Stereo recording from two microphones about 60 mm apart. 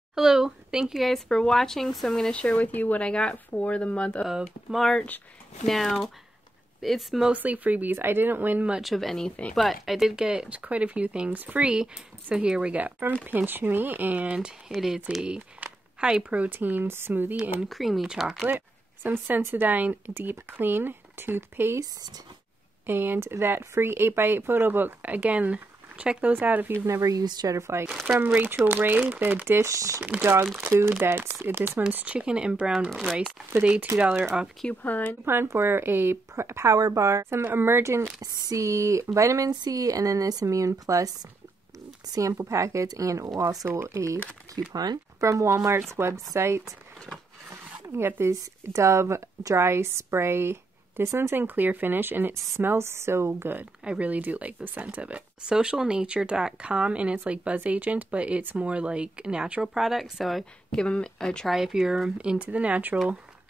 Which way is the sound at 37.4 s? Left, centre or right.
Right.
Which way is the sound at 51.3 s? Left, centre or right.
Right.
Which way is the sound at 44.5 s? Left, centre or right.
Right.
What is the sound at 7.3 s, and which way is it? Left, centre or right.
Speech, right.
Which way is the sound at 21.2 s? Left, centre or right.
Right.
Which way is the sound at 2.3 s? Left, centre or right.
Left.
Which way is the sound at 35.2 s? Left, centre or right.
Right.